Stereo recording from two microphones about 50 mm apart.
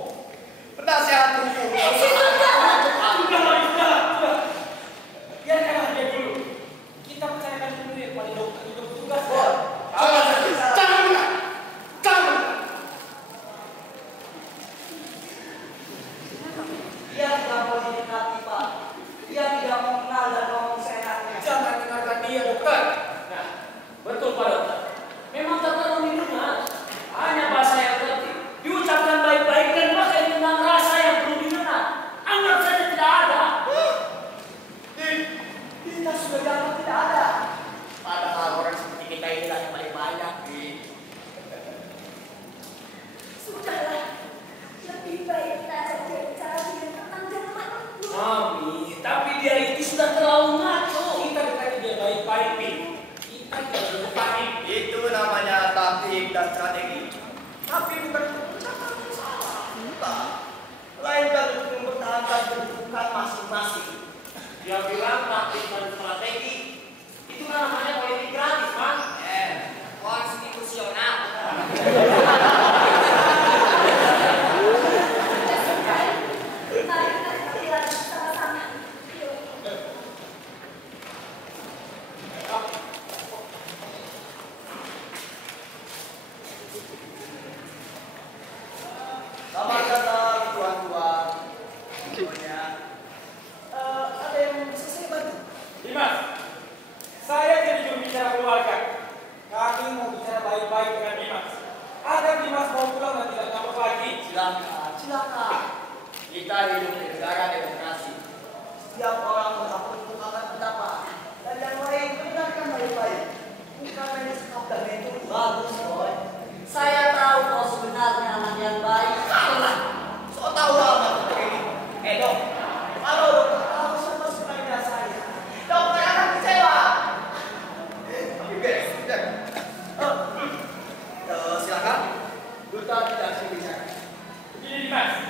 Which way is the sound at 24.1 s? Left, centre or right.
Centre.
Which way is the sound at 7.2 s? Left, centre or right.
Centre.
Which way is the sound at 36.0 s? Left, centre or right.
Left.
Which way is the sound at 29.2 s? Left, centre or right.
Centre.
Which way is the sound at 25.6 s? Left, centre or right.
Left.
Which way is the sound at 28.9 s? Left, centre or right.
Centre.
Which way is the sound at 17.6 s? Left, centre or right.
Centre.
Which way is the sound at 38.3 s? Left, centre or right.
Left.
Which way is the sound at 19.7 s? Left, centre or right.
Left.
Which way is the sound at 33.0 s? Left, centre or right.
Left.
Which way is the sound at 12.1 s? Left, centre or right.
Left.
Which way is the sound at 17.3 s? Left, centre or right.
Left.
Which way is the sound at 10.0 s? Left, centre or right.
Left.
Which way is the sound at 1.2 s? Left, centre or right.
Centre.